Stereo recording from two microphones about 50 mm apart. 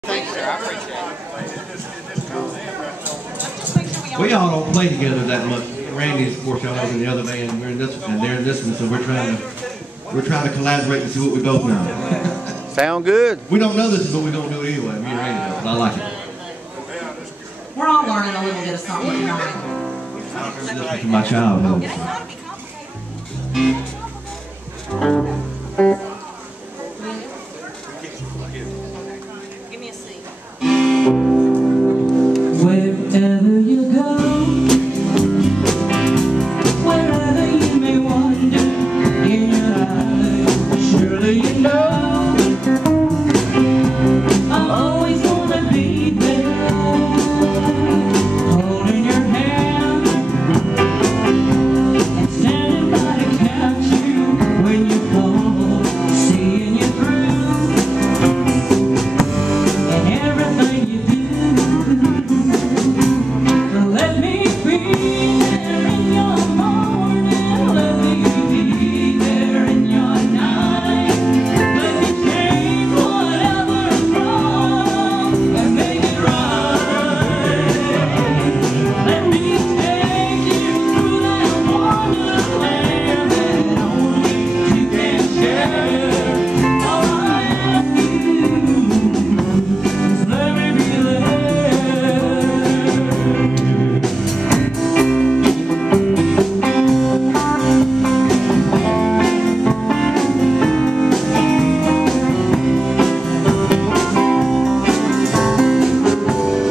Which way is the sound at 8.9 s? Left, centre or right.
Centre.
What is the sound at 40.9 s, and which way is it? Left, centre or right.
Music, centre.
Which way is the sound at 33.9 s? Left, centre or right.
Centre.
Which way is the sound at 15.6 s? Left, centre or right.
Centre.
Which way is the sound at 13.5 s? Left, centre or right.
Left.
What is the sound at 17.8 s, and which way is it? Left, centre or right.
A woman's voice, centre.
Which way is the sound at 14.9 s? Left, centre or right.
Centre.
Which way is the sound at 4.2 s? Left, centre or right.
Left.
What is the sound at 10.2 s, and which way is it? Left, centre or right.
A man's voice, left.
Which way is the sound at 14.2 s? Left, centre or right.
Centre.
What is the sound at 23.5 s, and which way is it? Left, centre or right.
Music, centre.